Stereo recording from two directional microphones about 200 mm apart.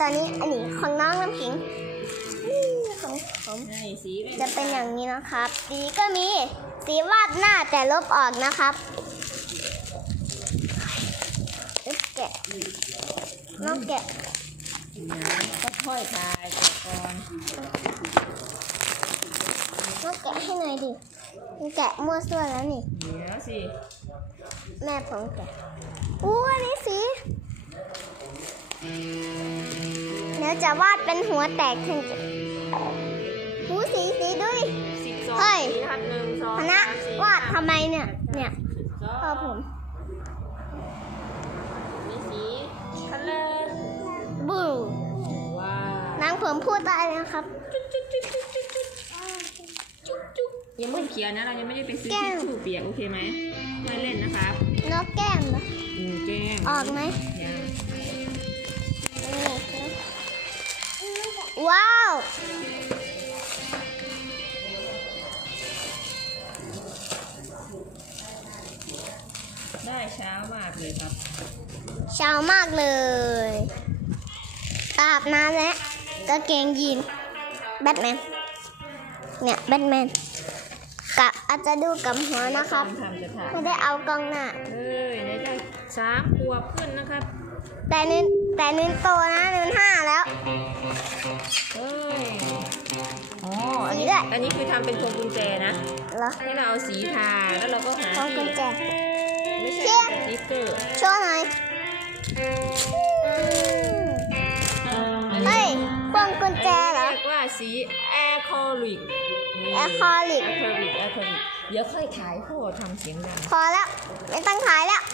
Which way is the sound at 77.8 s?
50° right (ahead or behind).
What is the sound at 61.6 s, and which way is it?
A child's voice, 10° right (ahead or behind).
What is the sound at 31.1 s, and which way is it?
Speech, centre (ahead or behind).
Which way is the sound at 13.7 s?
10° right (ahead or behind).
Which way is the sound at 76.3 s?
20° right (ahead or behind).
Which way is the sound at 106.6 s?
10° right (ahead or behind).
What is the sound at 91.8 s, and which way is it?
Squawk, 30° left (ahead or behind).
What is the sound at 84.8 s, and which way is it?
Music, 45° left (ahead or behind).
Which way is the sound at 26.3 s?
10° right (ahead or behind).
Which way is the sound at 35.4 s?
Centre (ahead or behind).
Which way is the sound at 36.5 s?
10° right (ahead or behind).